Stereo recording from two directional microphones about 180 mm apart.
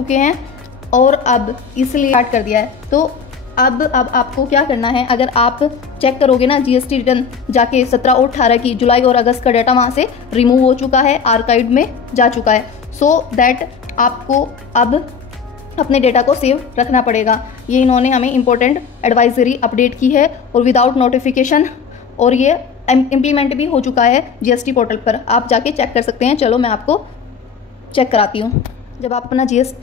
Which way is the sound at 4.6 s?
30° left (ahead or behind).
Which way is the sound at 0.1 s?
45° left (ahead or behind).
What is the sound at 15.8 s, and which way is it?
A woman's voice, 35° left (ahead or behind).